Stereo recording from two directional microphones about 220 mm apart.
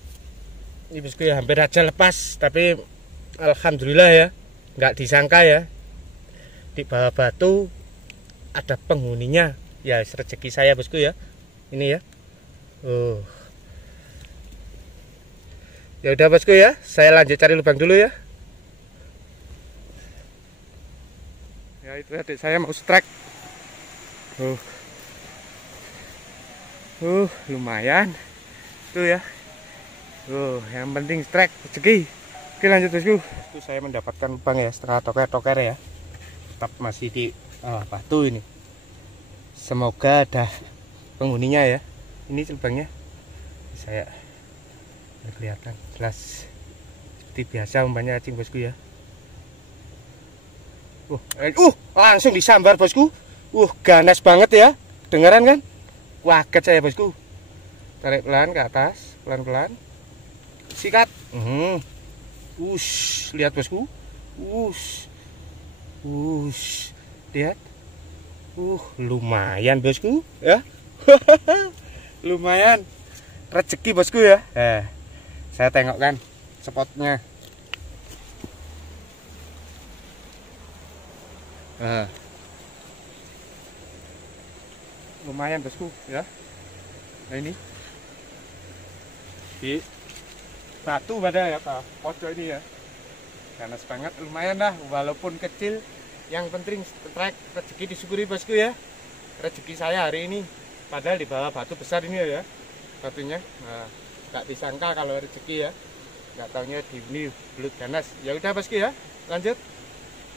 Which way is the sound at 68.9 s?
35° right (ahead or behind).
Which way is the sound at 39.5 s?
20° right (ahead or behind).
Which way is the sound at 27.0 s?
15° right (ahead or behind).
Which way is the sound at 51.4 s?
40° right (ahead or behind).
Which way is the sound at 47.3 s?
40° right (ahead or behind).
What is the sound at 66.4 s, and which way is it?
Speech, 40° right (ahead or behind).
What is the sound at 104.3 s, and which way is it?
Speech, 20° right (ahead or behind).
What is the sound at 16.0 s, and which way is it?
Speech, 40° right (ahead or behind).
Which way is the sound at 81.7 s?
50° right (ahead or behind).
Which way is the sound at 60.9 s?
40° right (ahead or behind).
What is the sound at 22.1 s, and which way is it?
Speech, 10° right (ahead or behind).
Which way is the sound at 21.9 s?
10° right (ahead or behind).